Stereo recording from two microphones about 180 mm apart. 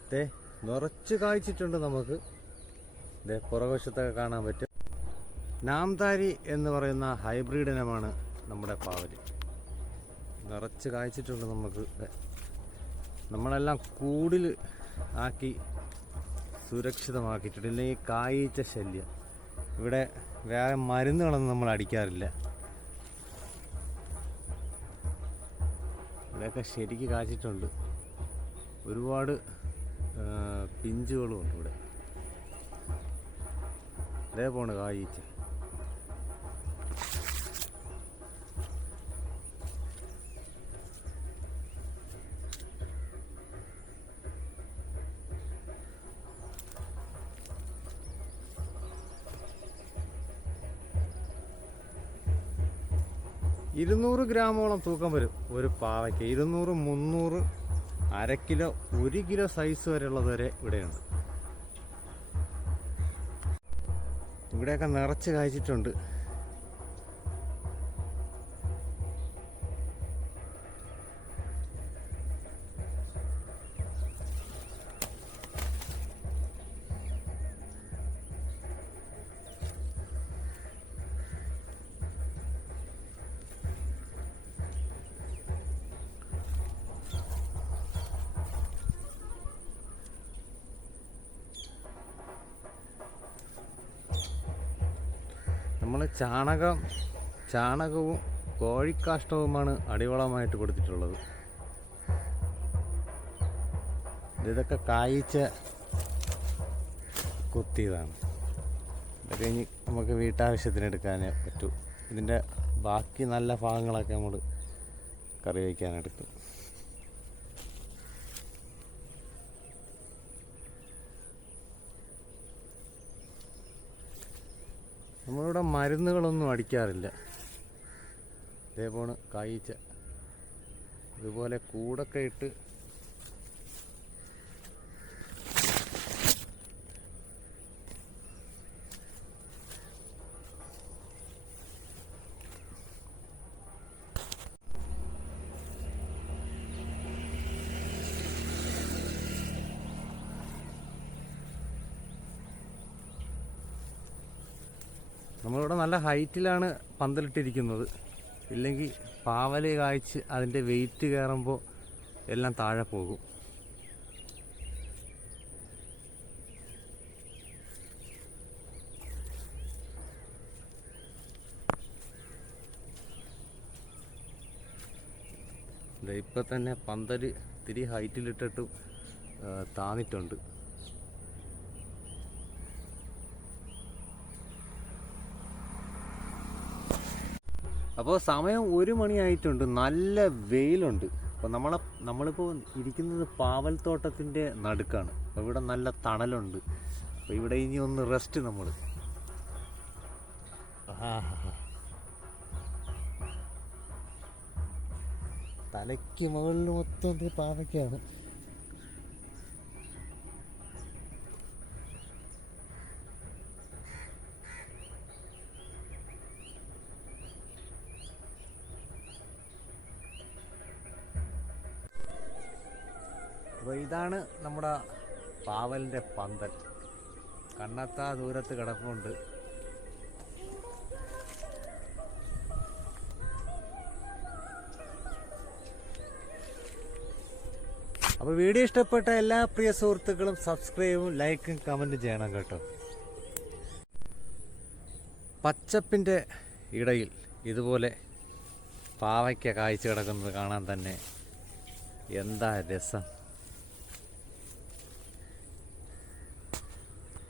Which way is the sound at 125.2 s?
5° left (ahead or behind).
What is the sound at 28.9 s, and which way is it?
Speech, 10° left (ahead or behind).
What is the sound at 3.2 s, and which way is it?
Speech, 10° left (ahead or behind).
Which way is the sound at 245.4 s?
Centre (ahead or behind).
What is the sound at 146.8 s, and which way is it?
Vehicle, 40° right (ahead or behind).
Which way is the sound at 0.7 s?
5° left (ahead or behind).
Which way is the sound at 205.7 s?
20° left (ahead or behind).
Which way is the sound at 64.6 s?
Centre (ahead or behind).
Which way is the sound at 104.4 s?
5° left (ahead or behind).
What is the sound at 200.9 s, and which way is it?
Cricket, 15° left (ahead or behind).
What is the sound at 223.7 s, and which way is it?
A man's voice, centre (ahead or behind).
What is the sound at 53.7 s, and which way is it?
Speech, 5° left (ahead or behind).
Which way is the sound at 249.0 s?
Centre (ahead or behind).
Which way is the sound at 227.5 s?
Centre (ahead or behind).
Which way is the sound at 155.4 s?
5° left (ahead or behind).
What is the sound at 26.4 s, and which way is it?
Speech, 5° left (ahead or behind).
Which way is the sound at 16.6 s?
5° left (ahead or behind).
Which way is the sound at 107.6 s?
5° left (ahead or behind).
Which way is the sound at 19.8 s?
Centre (ahead or behind).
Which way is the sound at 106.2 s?
Centre (ahead or behind).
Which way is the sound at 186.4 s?
25° left (ahead or behind).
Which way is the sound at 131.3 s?
5° left (ahead or behind).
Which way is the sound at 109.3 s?
5° right (ahead or behind).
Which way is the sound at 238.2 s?
Centre (ahead or behind).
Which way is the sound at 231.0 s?
Centre (ahead or behind).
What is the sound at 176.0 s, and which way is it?
Speech, 5° left (ahead or behind).